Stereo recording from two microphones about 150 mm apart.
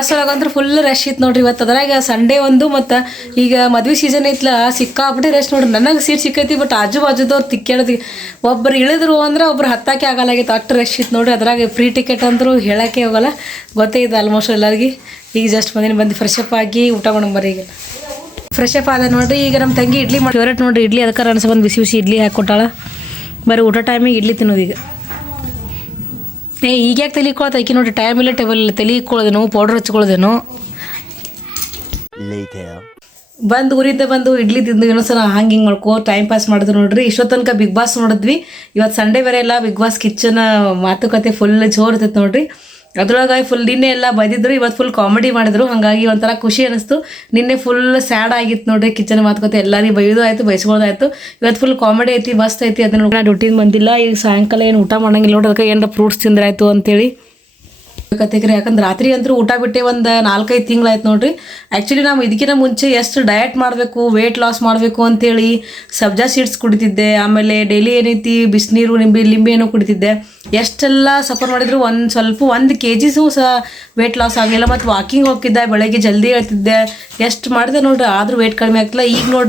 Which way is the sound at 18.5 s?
5° right (ahead or behind).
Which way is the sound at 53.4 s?
35° right (ahead or behind).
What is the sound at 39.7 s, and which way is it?
Speech, 5° right (ahead or behind).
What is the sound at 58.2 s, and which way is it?
Speech, centre (ahead or behind).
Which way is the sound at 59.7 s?
Centre (ahead or behind).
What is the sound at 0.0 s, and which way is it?
Speech, centre (ahead or behind).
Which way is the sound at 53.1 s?
15° right (ahead or behind).